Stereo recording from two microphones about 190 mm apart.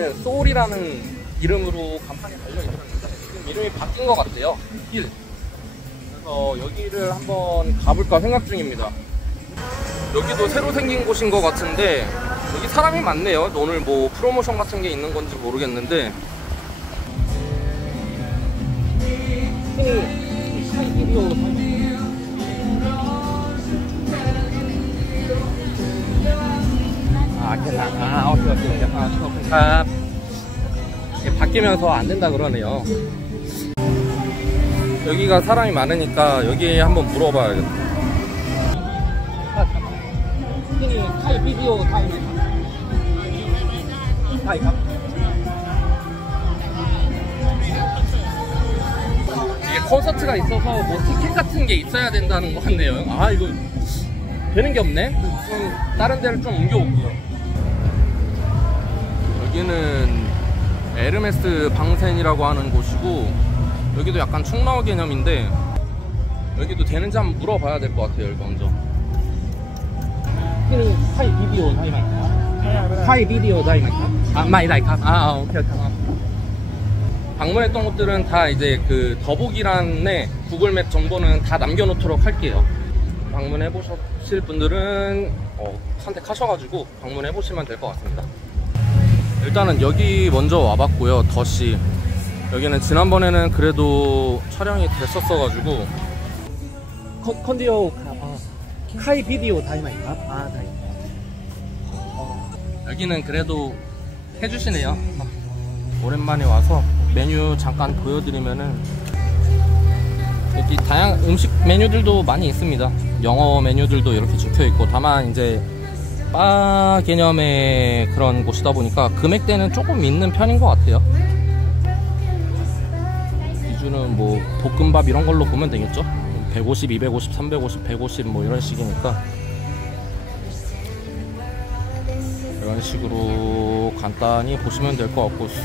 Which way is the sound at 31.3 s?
10° left (ahead or behind).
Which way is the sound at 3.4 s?
15° left (ahead or behind).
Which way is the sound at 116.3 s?
30° left (ahead or behind).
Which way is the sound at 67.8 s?
Centre (ahead or behind).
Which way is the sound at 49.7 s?
Centre (ahead or behind).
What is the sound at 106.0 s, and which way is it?
Speech, 15° left (ahead or behind).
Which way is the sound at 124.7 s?
40° left (ahead or behind).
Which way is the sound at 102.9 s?
Centre (ahead or behind).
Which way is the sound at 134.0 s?
40° left (ahead or behind).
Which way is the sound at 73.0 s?
15° right (ahead or behind).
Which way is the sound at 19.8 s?
15° right (ahead or behind).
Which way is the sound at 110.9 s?
30° left (ahead or behind).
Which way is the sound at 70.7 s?
20° right (ahead or behind).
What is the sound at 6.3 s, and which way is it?
Speech, 10° left (ahead or behind).